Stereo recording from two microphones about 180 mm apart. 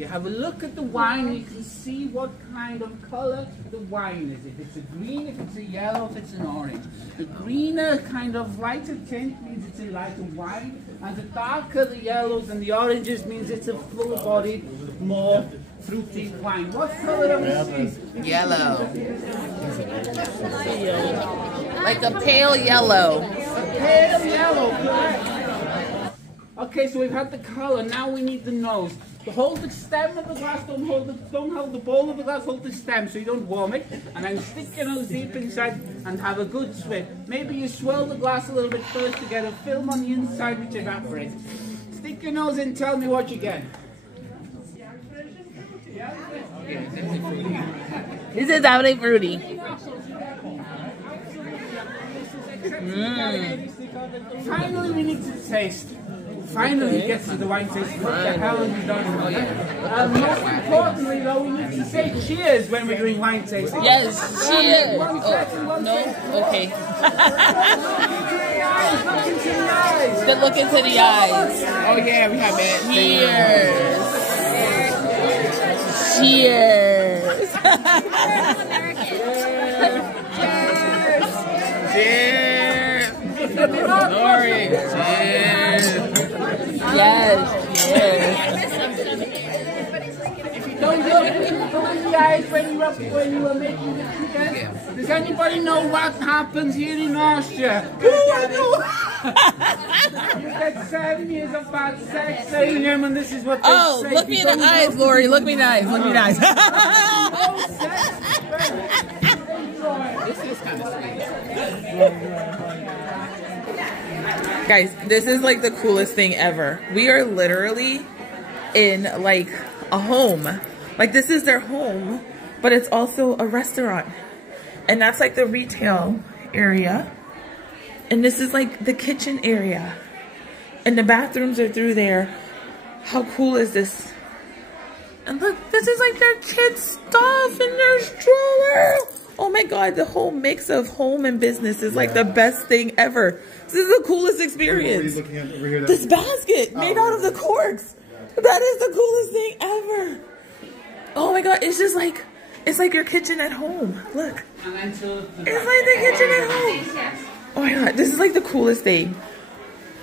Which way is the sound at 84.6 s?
65° left (ahead or behind).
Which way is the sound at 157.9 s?
20° left (ahead or behind).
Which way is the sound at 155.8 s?
60° left (ahead or behind).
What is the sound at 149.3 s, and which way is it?
A man's voice, 35° left (ahead or behind).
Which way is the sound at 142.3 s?
15° left (ahead or behind).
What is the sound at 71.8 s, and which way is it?
A man's voice, 55° left (ahead or behind).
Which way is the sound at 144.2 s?
35° left (ahead or behind).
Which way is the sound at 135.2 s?
20° left (ahead or behind).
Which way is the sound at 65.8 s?
40° right (ahead or behind).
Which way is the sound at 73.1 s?
50° right (ahead or behind).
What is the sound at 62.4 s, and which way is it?
Speech, 5° right (ahead or behind).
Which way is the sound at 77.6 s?
30° right (ahead or behind).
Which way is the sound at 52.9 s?
Centre (ahead or behind).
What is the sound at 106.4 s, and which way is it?
Snicker, 30° right (ahead or behind).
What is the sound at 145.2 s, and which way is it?
Speech, 45° left (ahead or behind).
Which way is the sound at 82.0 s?
70° left (ahead or behind).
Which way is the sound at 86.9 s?
25° right (ahead or behind).